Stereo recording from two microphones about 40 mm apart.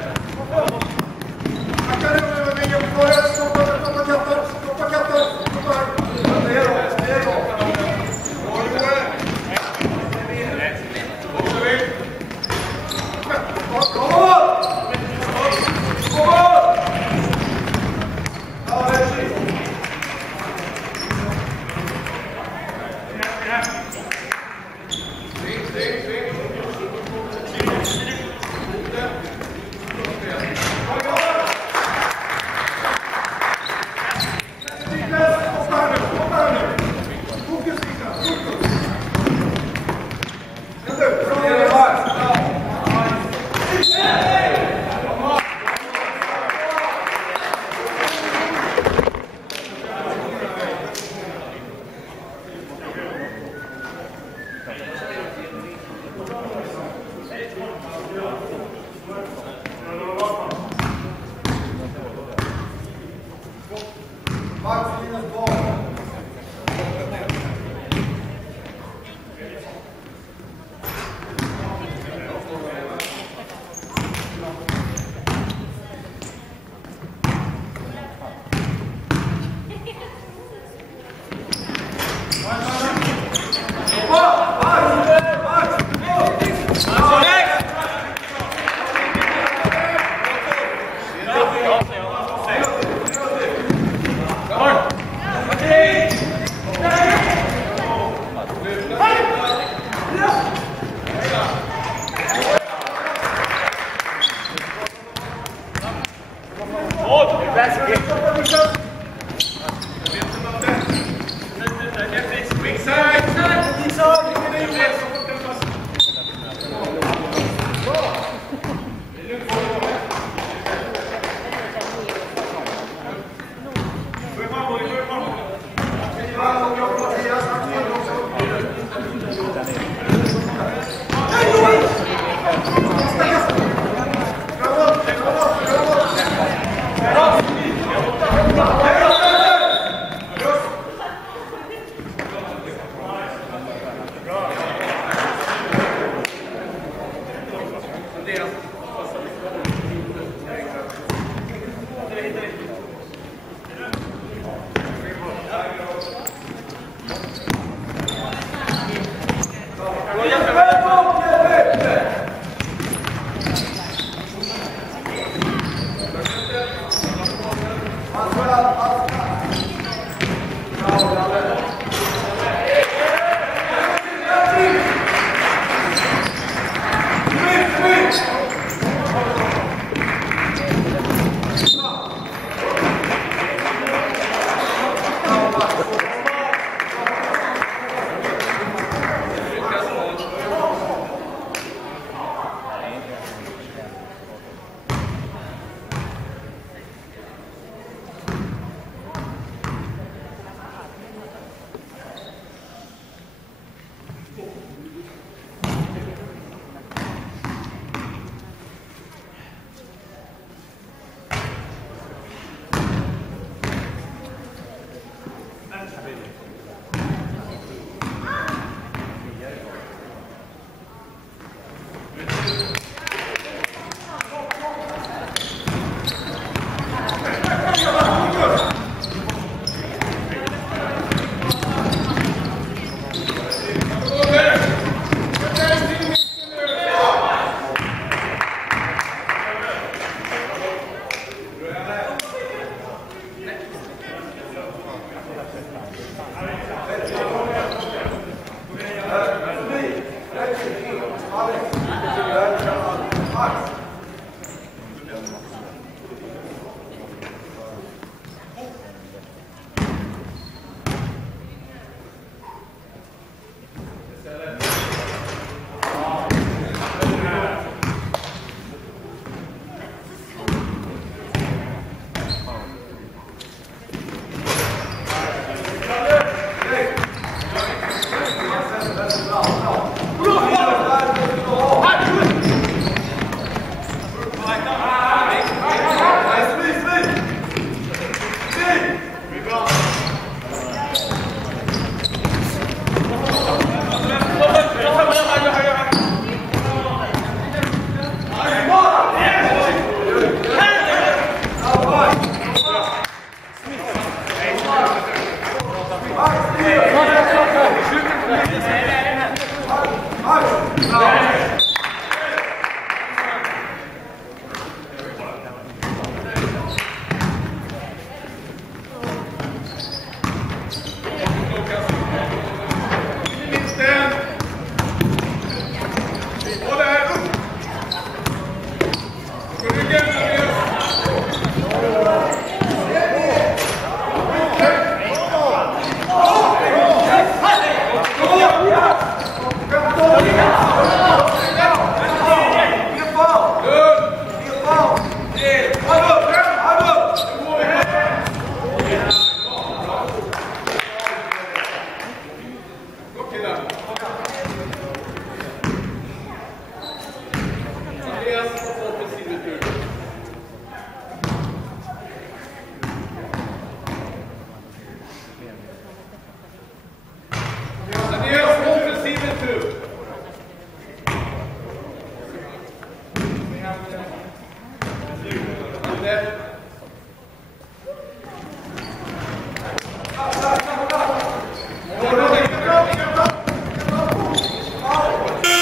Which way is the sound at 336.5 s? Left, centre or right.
Centre.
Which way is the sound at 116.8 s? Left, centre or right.
Centre.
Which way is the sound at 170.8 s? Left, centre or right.
Centre.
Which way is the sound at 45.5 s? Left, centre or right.
Centre.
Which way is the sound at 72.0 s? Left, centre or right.
Centre.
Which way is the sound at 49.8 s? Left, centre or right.
Centre.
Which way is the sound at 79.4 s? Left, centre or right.
Left.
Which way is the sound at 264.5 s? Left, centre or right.
Centre.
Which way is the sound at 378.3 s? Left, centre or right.
Centre.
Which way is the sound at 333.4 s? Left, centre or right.
Centre.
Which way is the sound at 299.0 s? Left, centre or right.
Centre.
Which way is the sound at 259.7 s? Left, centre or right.
Centre.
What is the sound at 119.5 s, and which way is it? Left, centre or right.
Basketball bounce, centre.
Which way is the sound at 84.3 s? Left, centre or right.
Centre.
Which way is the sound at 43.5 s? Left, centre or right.
Centre.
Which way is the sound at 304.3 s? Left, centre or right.
Centre.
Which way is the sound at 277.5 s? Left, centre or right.
Centre.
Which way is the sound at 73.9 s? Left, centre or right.
Centre.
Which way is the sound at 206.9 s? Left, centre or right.
Centre.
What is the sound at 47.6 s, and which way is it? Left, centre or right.
Applause, centre.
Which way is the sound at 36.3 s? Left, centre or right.
Centre.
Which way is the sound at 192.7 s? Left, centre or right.
Centre.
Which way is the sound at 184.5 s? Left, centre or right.
Centre.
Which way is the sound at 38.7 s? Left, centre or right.
Centre.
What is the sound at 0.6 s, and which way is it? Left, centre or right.
Fireworks, centre.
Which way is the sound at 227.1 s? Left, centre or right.
Centre.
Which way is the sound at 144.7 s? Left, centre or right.
Centre.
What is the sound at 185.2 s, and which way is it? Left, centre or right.
Music, centre.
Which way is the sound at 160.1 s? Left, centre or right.
Centre.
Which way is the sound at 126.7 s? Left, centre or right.
Centre.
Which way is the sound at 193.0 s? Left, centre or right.
Centre.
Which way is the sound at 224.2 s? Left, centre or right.
Centre.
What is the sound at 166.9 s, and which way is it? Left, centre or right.
Basketball bounce, centre.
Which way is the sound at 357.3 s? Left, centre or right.
Centre.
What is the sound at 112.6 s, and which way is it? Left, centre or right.
Basketball bounce, centre.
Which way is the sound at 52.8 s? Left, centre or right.
Centre.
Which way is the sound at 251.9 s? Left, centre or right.
Centre.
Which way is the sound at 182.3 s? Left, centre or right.
Centre.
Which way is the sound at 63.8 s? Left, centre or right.
Centre.